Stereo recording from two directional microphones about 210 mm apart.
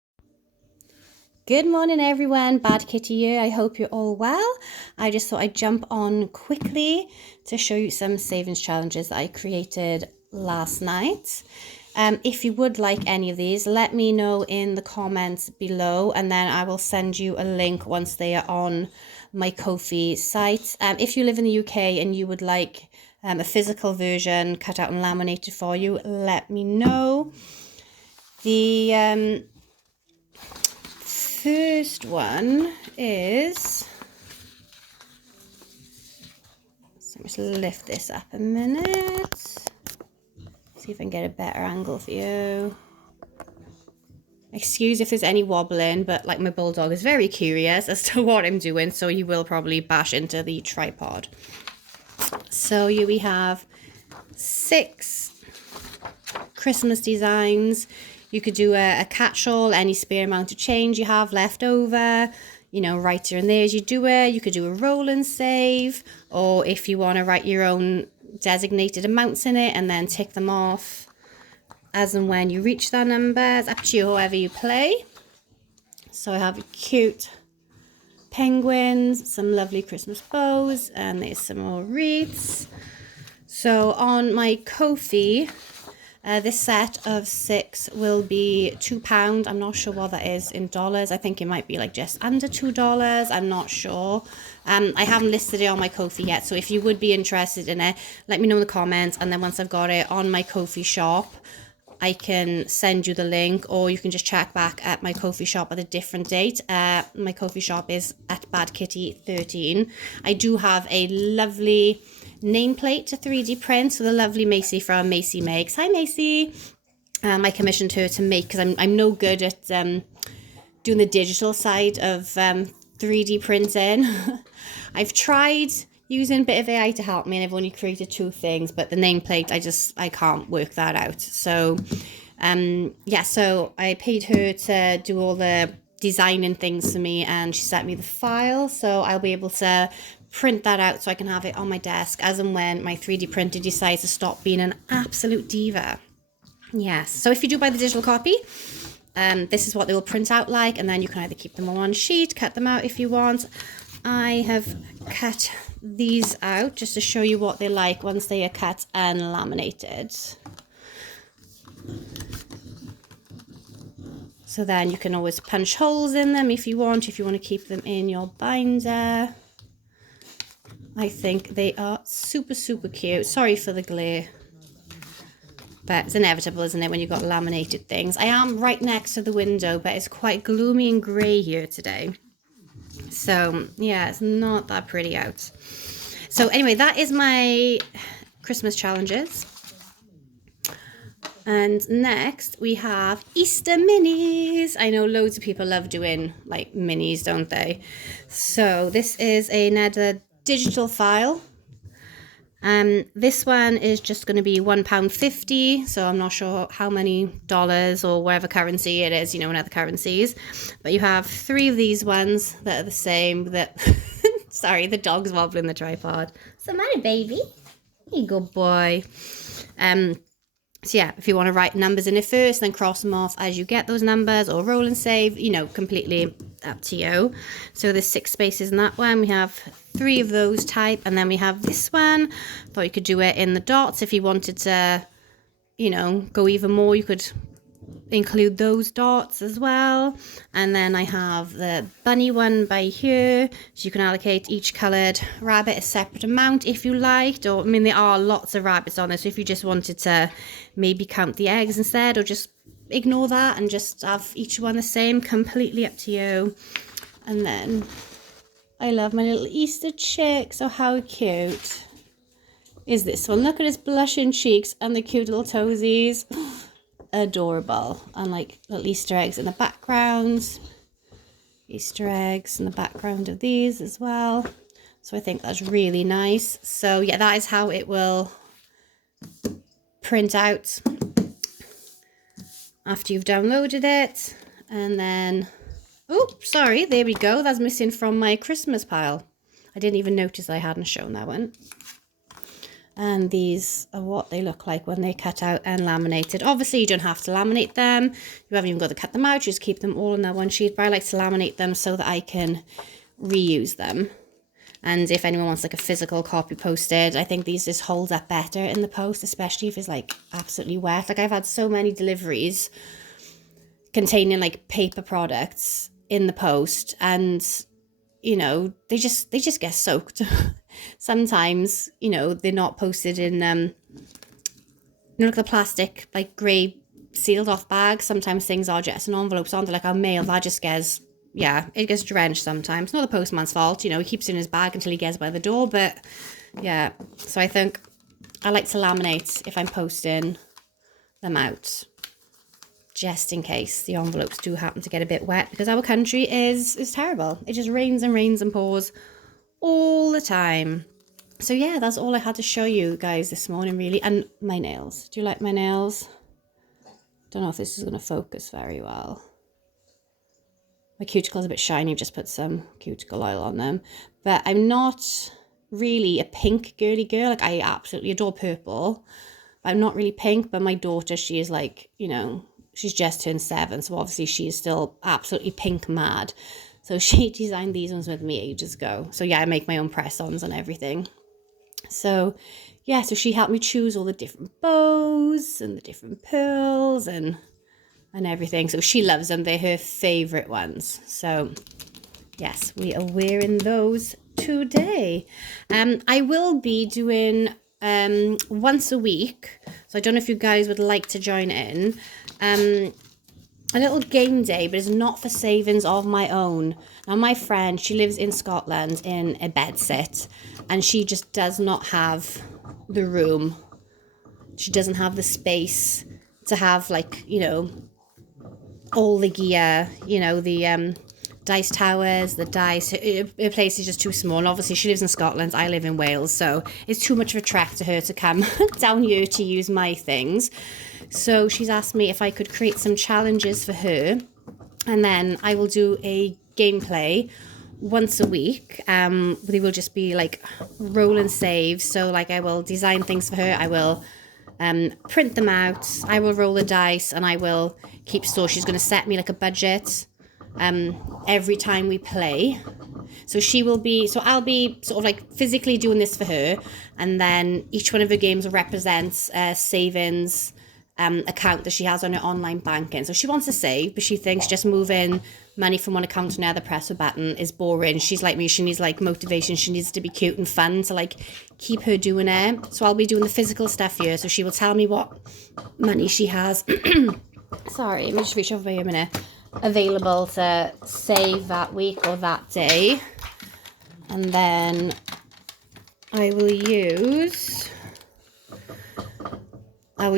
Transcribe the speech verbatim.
Good morning everyone, Bad Kitty here. I hope you're all well. I just thought I'd jump on quickly to show you some savings challenges that I created last night. Um, if you would like any of these, let me know in the comments below and then I will send you a link once they are on my Ko-fi site. Um, if you live in the U K and you would like um, a physical version cut out and laminated for you, let me know. The um, first one is, so I'm just lift this up a minute, see if I can get a better angle for you. Excuse if there's any wobbling, but like my bulldog is very curious as to what I'm doing, so you will probably bash into the tripod. So here we have six Christmas designs. You could do a, a catch-all, any spare amount of change you have left over, you know, right here and there as you do it. You could do a roll and save, or if you want to write your own designated amounts in it and then tick them off as and when you reach that number. It's up to you, however you play. So I have cute penguins, some lovely Christmas bows, and there's some more wreaths. So on my Ko-fi, Uh, this set of six will be two pounds. I'm not sure what that is in dollars. I think it might be like just under two dollars. I'm not sure. Um, I haven't listed it on my Ko-fi yet. So if you would be interested in it, let me know in the comments. And then once I've got it on my Ko-fi shop, I can send you the link, or you can just check back at my Ko-fi shop at a different date. Uh, my Ko-fi shop is at Bad Kitty thirteen. I do have a lovely nameplate to three D print, so the lovely Macy from Macy Makes. Hi Macy. Um, I commissioned her to make, because I'm, I'm no good at um, doing the digital side of um, three D printing. I've tried using a bit of A I to help me and I've only created two things, but the nameplate, I just, I can't work that out. So um, yeah, so I paid her to do all the designing things for me and she sent me the file, so I'll be able to print that out so I can have it on my desk as and when my three D printer decides to stop being an absolute diva. Yes, so if you do buy the digital copy, um, this is what they will print out like, and then you can either keep them on one sheet, cut them out if you want. I have cut these out just to show you what they're like once they are cut and laminated. So then you can always punch holes in them if you want, if you want to keep them in your binder. I think they are super, super cute. Sorry for the glare, but it's inevitable, isn't it, when you've got laminated things. I am right next to the window, but it's quite gloomy and grey here today. So, yeah, it's not that pretty out. So, anyway, that is my Christmas challenges. And next, we have Easter minis. I know loads of people love doing, like, minis, don't they? So, this is another digital file. Um, this one is just going to be one pound fifty, so I'm not sure how many dollars or whatever currency it is, you know, in other currencies. But you have three of these ones that are the same. That sorry, the dog's wobbling the tripod. What's the matter, baby? You good boy. Um, so yeah, if you want to write numbers in it first, then cross them off as you get those numbers, or roll and save, you know, completely up to you. So there's six spaces in that one. We have three of those type, and then we have this one. Thought you could do it in the dots if you wanted to, you know, go even more. You could include those dots as well. And then I have the bunny one by here, so you can allocate each coloured rabbit a separate amount if you liked. Or I mean, there are lots of rabbits on it, so if you just wanted to maybe count the eggs instead, or just ignore that and just have each one the same, completely up to you. And then I love my little Easter chick, so how cute. is this one. Look at his blushing cheeks and the cute little toesies. Adorable. And like little Easter eggs in the background. Easter eggs in the background of these as well. So I think that's really nice. So yeah, that is how it will print out after you've downloaded it. And then, oh, sorry, there we go. That's missing from my Christmas pile. I didn't even notice I hadn't shown that one. And these are what they look like when they're cut out and laminated. Obviously, you don't have to laminate them. You haven't even got to cut them out. You just keep them all in that one sheet. But I like to laminate them so that I can reuse them. And if anyone wants like a physical copy posted, I think these just hold up better in the post, especially if it's like absolutely wet. Like I've had so many deliveries containing like paper products in the post, and you know, they just they just get soaked. Sometimes, you know, they're not posted in um you know, like the plastic like grey sealed off bags. Sometimes things are just in envelopes, aren't they? Like our mail, that just gets, yeah, it gets drenched sometimes. Not the postman's fault, you know, he keeps it in his bag until he gets by the door, but yeah. So I think I like to laminate if I'm posting them out, just in case the envelopes do happen to get a bit wet, because our country is is terrible. It just rains and rains and pours all the time. So yeah, that's all I had to show you guys this morning, really. And my nails. Do you like my nails? Don't know if this is going to focus very well. My cuticle's a bit shiny. I've just put some cuticle oil on them. But I'm not really a pink girly girl. Like, I absolutely adore purple. I'm not really pink, but my daughter, she is like, you know, she's just turned seven. So obviously she is still absolutely pink mad. So she designed these ones with me ages ago. So yeah, I make my own press-ons and everything. So yeah, so she helped me choose all the different bows and the different pearls and and everything. So she loves them. They're her favourite ones. So yes, we are wearing those today. Um, I will be doing um once a week. So I don't know if you guys would like to join in. Um. A little game day, but it's not for savings of my own. Now, my friend, she lives in Scotland in a bedsit, and she just does not have the room. She doesn't have the space to have, like, you know, all the gear, you know, the um, dice towers, the dice. Her, her place is just too small. And obviously, she lives in Scotland. I live in Wales, so it's too much of a trek to her to come down here to use my things. So she's asked me if I could create some challenges for her, and then I will do a gameplay once a week. Um, they will just be like roll and save. So like I will design things for her. I will um, print them out. I will roll the dice, and I will keep store. She's going to set me like a budget um, every time we play. So she will be, so I'll be sort of like physically doing this for her, and then each one of her games will represent uh, savings Um, account that she has on her online banking. So she wants to save, but she thinks just moving money from one account to another, press a button, is boring. She's like me, she needs like motivation, she needs to be cute and fun to like keep her doing it. So I'll be doing the physical stuff here. So she will tell me what money she has sorry, let me just reach over here a minute, available to save that week or that day. And then I will use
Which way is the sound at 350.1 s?
45° right (ahead or behind).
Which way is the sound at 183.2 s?
45° right (ahead or behind).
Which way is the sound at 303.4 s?
35° right (ahead or behind).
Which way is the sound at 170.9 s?
35° right (ahead or behind).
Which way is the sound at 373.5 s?
30° right (ahead or behind).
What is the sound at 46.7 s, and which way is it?
Speech, 50° right (ahead or behind).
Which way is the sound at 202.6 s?
55° right (ahead or behind).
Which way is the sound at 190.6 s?
45° right (ahead or behind).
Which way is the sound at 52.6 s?
35° right (ahead or behind).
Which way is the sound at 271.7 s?
30° right (ahead or behind).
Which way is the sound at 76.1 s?
35° right (ahead or behind).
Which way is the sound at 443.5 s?
35° right (ahead or behind).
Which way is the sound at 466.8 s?
35° right (ahead or behind).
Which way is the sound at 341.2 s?
35° right (ahead or behind).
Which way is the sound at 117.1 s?
40° right (ahead or behind).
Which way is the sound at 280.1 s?
35° right (ahead or behind).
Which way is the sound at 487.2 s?
45° right (ahead or behind).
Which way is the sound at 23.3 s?
30° right (ahead or behind).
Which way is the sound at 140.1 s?
35° right (ahead or behind).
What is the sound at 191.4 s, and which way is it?
A woman's voice, 45° right (ahead or behind).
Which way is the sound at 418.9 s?
35° right (ahead or behind).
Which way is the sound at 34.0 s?
15° left (ahead or behind).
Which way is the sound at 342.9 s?
35° right (ahead or behind).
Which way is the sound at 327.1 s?
35° right (ahead or behind).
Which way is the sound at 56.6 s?
35° right (ahead or behind).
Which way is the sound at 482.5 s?
35° right (ahead or behind).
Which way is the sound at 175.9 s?
40° right (ahead or behind).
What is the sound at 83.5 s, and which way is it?
A woman's voice, 40° right (ahead or behind).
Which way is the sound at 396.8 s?
35° right (ahead or behind).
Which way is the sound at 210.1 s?
55° right (ahead or behind).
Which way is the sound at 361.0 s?
30° right (ahead or behind).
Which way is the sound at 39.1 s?
25° right (ahead or behind).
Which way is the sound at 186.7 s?
40° right (ahead or behind).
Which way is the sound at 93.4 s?
35° right (ahead or behind).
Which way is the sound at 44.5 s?
35° right (ahead or behind).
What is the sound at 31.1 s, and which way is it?
Speech, 40° right (ahead or behind).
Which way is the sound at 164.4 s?
35° right (ahead or behind).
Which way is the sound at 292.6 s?
35° right (ahead or behind).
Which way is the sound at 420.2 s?
40° right (ahead or behind).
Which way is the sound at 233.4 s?
50° right (ahead or behind).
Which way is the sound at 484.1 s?
25° right (ahead or behind).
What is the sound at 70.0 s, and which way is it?
A woman's voice, 40° right (ahead or behind).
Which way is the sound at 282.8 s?
40° right (ahead or behind).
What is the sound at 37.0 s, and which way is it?
Speech, 35° right (ahead or behind).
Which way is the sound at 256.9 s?
35° right (ahead or behind).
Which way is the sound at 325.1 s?
40° right (ahead or behind).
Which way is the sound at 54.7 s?
40° right (ahead or behind).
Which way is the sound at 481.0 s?
20° right (ahead or behind).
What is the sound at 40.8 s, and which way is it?
Speech, 35° right (ahead or behind).